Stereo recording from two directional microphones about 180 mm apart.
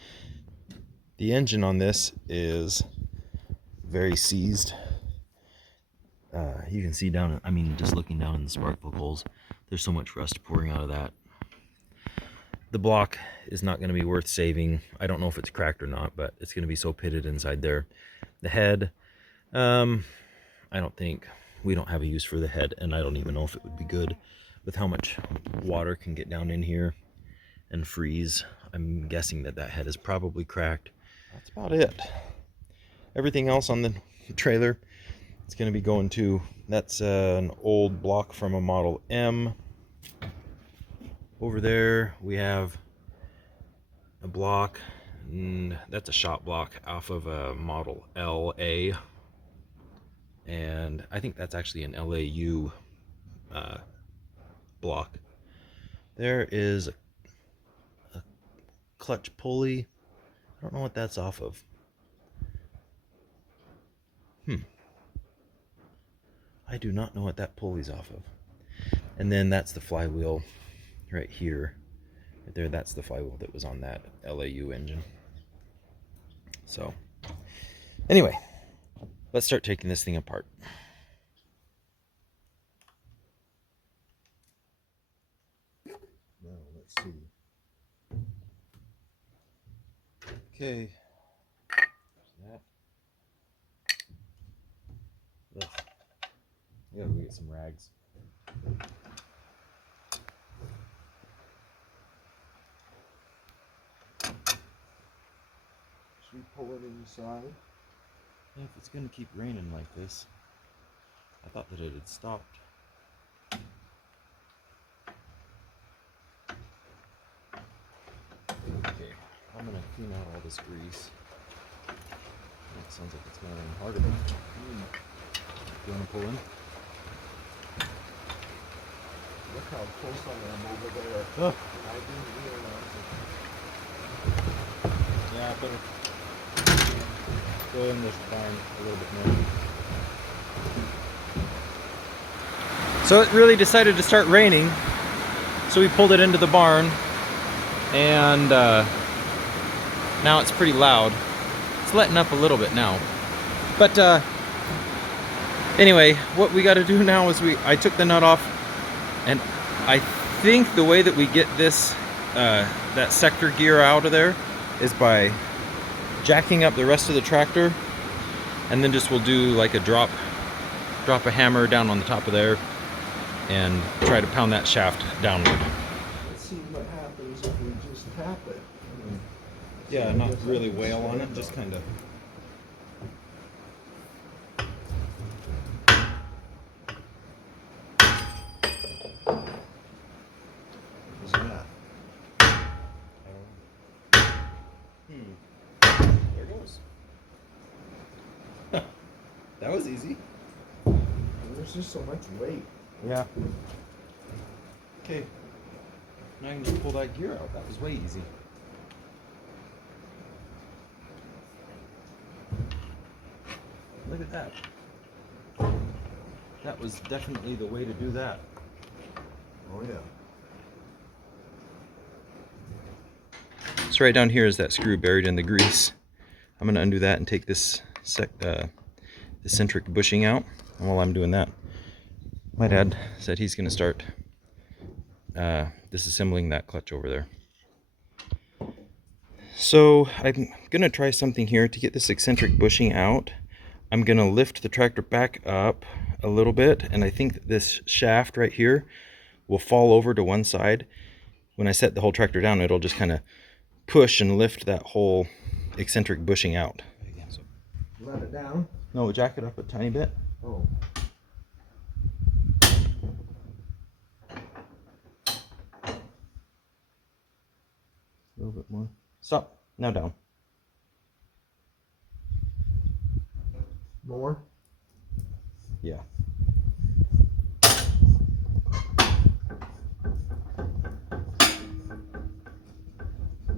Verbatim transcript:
The engine on this is very seized. Uh, you can see down, I mean, just looking down in the spark plug holes, there's so much rust pouring out of that. The block is not going to be worth saving. I don't know if it's cracked or not, but it's going to be so pitted inside there. The head, um, I don't think, we don't have a use for the head, and I don't even know if it would be good with how much water can get down in here and freeze. I'm guessing that that head is probably cracked. That's about it. Everything else on the trailer, it's going to be going to, that's uh, an old block from a Model M. Over there we have a block, and that's a shop block off of a Model L A, and I think that's actually an L A U uh, block. There is a, a clutch pulley. I don't know what that's off of. Hmm. I do not know what that pulley's off of. And then that's the flywheel right here. Right there, that's the flywheel that was on that L A U engine. So, anyway, let's start taking this thing apart. Now, let's see. Okay. That. Ugh. I gotta go get some rags. Should we pull it inside? Yeah, if it's gonna keep raining like this. I thought that it had stopped. Okay, I'm gonna clean out all this grease. That sounds like it's gonna rain harder. Mm. You wanna pull in? Look how close I am over there. Oh. I didn't realize it. Yeah, I better go in this barn a little bit more. So it really decided to start raining, so we pulled it into the barn, and uh, now it's pretty loud. It's letting up a little bit now. But uh, anyway, what we got to do now is we I took the nut off. And I think the way that we get this, uh, that sector gear out of there is by jacking up the rest of the tractor, and then just we'll do like a drop, drop a hammer down on the top of there and try to pound that shaft downward. Let's see what happens if we just tap it. I mean, yeah, not really wail on it, just kind of. That was easy. There's just so much weight. Yeah. Okay. Now I can just pull that gear out. That was way easy. Look at that. That was definitely the way to do that. Oh yeah. So right down here is that screw buried in the grease. I'm going to undo that and take this sec uh, eccentric bushing out. And while I'm doing that, my dad said he's going to start uh, disassembling that clutch over there. So I'm going to try something here to get this eccentric bushing out. I'm going to lift the tractor back up a little bit, and I think that this shaft right here will fall over to one side. When I set the whole tractor down, it'll just kind of push and lift that whole eccentric bushing out. So, let it down? No, jack it up a tiny bit. Oh. A little bit more. Stop. Now down. More? Yeah.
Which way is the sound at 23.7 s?
35° left (ahead or behind).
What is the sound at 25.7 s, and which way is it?
Speech, 5° left (ahead or behind).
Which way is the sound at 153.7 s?
25° left (ahead or behind).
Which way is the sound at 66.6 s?
5° left (ahead or behind).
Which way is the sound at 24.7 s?
20° left (ahead or behind).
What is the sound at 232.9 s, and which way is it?
Speech, centre (ahead or behind).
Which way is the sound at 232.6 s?
15° left (ahead or behind).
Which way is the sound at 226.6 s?
10° left (ahead or behind).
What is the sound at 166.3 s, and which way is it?
Speech, 15° left (ahead or behind).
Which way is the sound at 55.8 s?
Centre (ahead or behind).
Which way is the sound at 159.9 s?
5° left (ahead or behind).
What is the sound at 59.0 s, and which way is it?
Speech, centre (ahead or behind).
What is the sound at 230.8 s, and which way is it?
Speech, 20° left (ahead or behind).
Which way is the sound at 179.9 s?
40° left (ahead or behind).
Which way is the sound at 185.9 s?
5° left (ahead or behind).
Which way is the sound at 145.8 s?
10° left (ahead or behind).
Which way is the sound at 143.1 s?
15° left (ahead or behind).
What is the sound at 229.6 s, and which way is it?
Speech, 10° left (ahead or behind).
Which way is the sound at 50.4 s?
5° left (ahead or behind).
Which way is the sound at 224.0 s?
5° left (ahead or behind).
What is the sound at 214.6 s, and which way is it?
Speech, 5° left (ahead or behind).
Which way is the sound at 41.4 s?
10° left (ahead or behind).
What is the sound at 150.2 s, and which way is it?
Speech, centre (ahead or behind).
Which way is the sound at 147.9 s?
10° right (ahead or behind).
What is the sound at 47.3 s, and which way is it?
Speech, 5° left (ahead or behind).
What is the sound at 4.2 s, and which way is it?
Speech, 20° right (ahead or behind).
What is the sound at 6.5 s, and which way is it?
Speech, 5° right (ahead or behind).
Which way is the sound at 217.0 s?
5° left (ahead or behind).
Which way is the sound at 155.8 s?
5° left (ahead or behind).